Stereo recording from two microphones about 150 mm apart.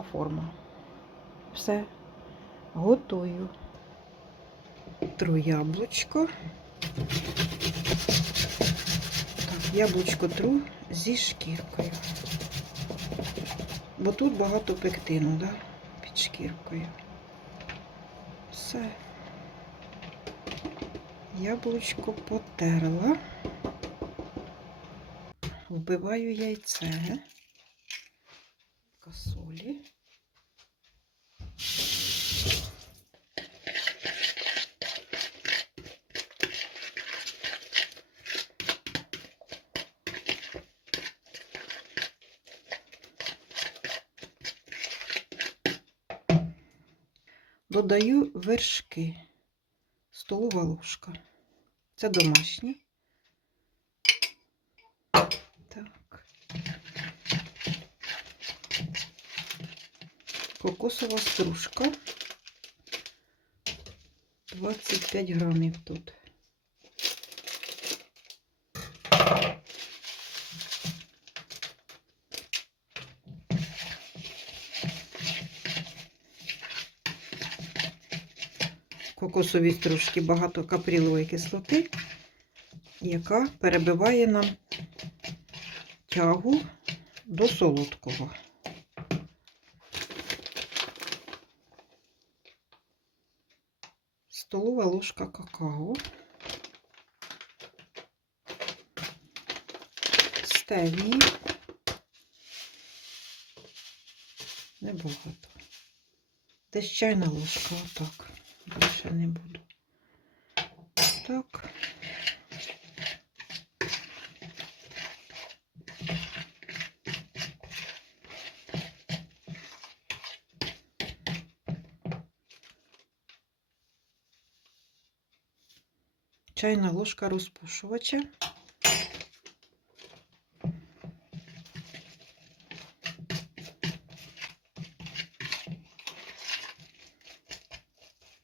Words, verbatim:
форма. Все, готую. Тру яблучко. Так, яблучко тру зі шкіркою. Бо тут багато пектину, да? Під шкіркою. Все. Яблучко потерла. Вбиваю яйце. Касолі. Додаю вершки, столова ложка. Це домашні. Так. Кокосова стружка. двадцять п'ять грамів тут. Кокосові стружки багато каприлової кислоти, яка перебиває нам тягу до солодкого. Столова ложка какао, стевії, небагато, десь чайна ложка, отак. Більше не буду. Так. Чайна ложка розпушувача.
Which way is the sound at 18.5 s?
90° right.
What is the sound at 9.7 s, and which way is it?
Speech, 90° right.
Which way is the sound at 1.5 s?
10° right (ahead or behind).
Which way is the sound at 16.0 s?
90° right.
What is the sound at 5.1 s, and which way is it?
Speech, 90° right.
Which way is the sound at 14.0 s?
90° right.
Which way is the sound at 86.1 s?
90° right.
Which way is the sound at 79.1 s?
90° right.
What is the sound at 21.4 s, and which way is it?
Speech, 90° right.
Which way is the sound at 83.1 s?
90° right.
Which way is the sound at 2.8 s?
10° right (ahead or behind).